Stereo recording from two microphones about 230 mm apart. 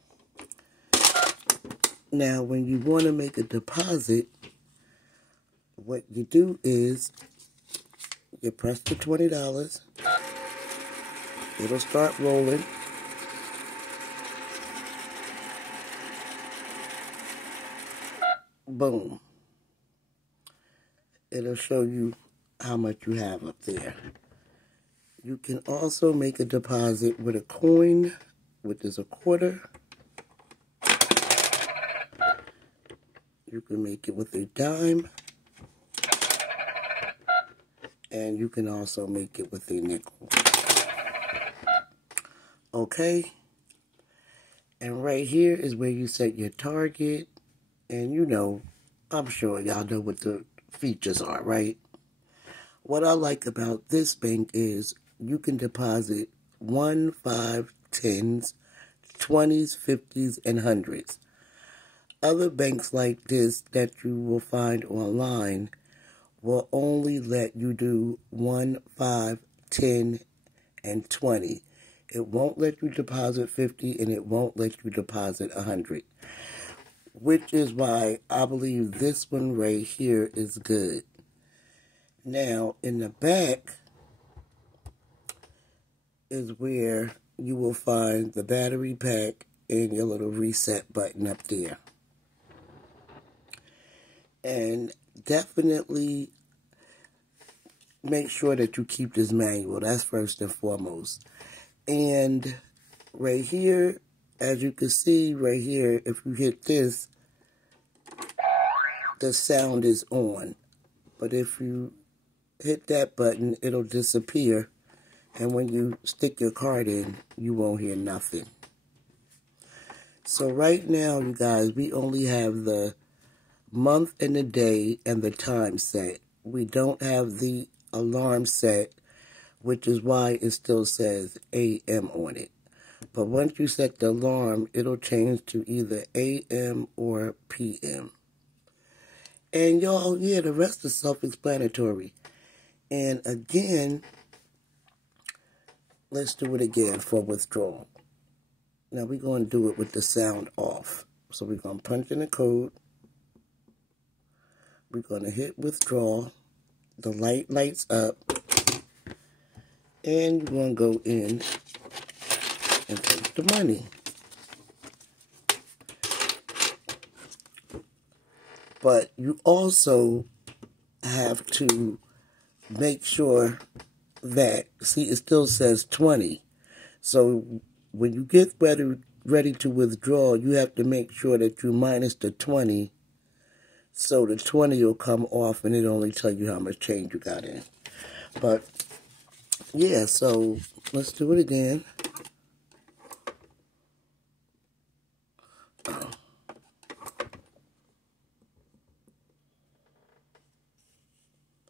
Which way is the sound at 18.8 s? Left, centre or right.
Centre.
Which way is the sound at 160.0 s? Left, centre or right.
Centre.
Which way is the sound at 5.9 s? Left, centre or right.
Centre.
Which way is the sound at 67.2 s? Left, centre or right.
Centre.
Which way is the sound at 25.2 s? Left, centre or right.
Centre.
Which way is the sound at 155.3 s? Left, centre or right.
Centre.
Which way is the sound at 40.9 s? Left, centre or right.
Right.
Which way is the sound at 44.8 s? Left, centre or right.
Centre.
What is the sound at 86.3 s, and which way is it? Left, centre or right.
Speech, centre.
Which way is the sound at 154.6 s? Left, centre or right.
Centre.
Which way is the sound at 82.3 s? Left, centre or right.
Centre.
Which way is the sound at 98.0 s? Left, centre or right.
Centre.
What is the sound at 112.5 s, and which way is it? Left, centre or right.
Speech, centre.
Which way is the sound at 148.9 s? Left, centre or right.
Centre.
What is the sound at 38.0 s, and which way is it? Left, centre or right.
Speech, centre.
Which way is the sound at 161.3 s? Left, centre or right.
Centre.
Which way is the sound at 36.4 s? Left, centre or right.
Right.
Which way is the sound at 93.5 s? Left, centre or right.
Centre.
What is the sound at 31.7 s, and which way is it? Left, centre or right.
Telephone dialing, right.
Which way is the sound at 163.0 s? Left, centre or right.
Centre.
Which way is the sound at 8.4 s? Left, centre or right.
Centre.